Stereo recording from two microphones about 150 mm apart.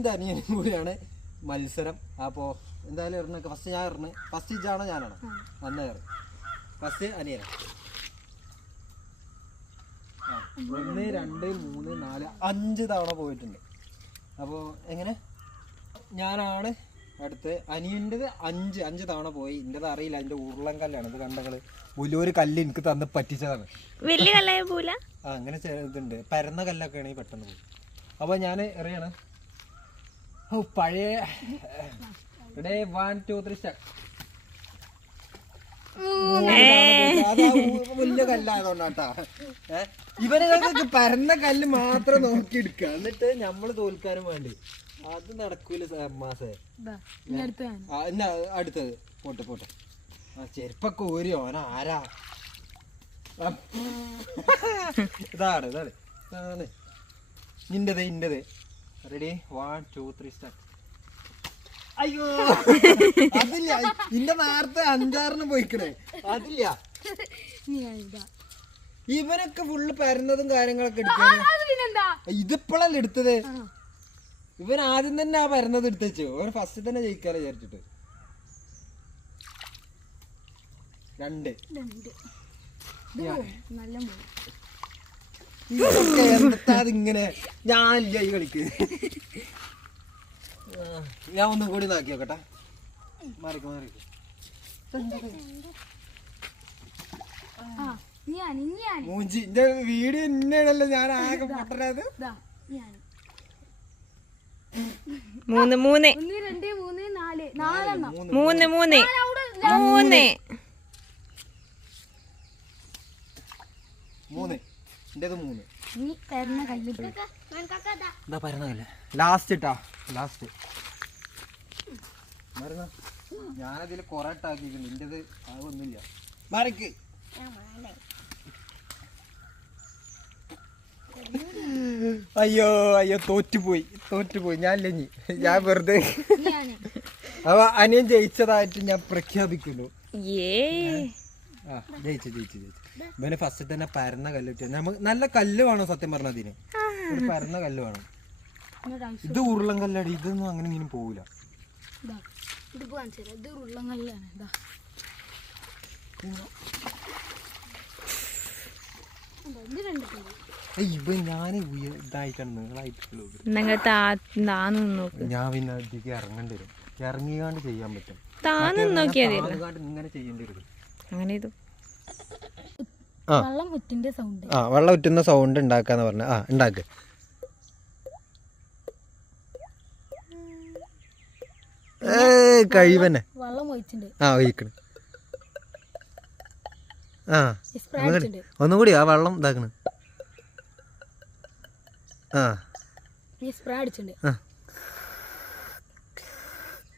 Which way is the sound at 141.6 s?
70° left (ahead or behind).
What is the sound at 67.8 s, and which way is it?
Speech, 25° right (ahead or behind).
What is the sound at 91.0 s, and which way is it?
Speech, 35° left (ahead or behind).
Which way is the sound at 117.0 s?
90° left.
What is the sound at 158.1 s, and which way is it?
Vehicle, 10° left (ahead or behind).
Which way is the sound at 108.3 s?
10° left (ahead or behind).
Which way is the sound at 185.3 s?
40° left (ahead or behind).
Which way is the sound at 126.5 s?
30° left (ahead or behind).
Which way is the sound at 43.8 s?
50° left (ahead or behind).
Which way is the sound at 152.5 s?
5° right (ahead or behind).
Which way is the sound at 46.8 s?
10° right (ahead or behind).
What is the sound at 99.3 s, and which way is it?
Speech, 45° left (ahead or behind).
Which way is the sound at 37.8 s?
45° left (ahead or behind).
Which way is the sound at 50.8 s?
40° left (ahead or behind).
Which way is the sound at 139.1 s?
85° left.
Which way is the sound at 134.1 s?
Centre (ahead or behind).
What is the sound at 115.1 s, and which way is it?
Speech, 25° left (ahead or behind).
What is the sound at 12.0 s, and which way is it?
Speech, 25° left (ahead or behind).